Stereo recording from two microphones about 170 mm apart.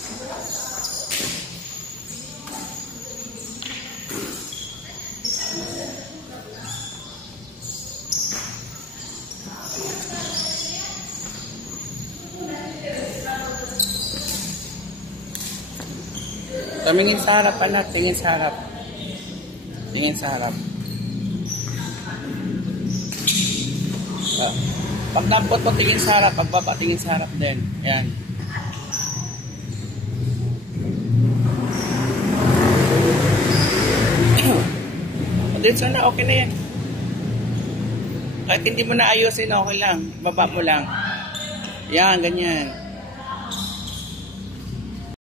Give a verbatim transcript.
Tumingin sa harap, anak. Tingin sa harap. Tingin sa harap. Uh, pag dampot mo, tingin sa harap. Pagbaba, tingin sa harap din. Yan. Din sana, okay na yan. Kahit hindi mo na ayusin, okay lang. Baba mo lang. Yan, ganyan.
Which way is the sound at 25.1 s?
35° right (ahead or behind).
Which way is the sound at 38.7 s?
45° right (ahead or behind).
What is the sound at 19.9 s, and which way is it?
Speech, 30° right (ahead or behind).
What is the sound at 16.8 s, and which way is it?
Speech, 30° right (ahead or behind).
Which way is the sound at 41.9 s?
45° right (ahead or behind).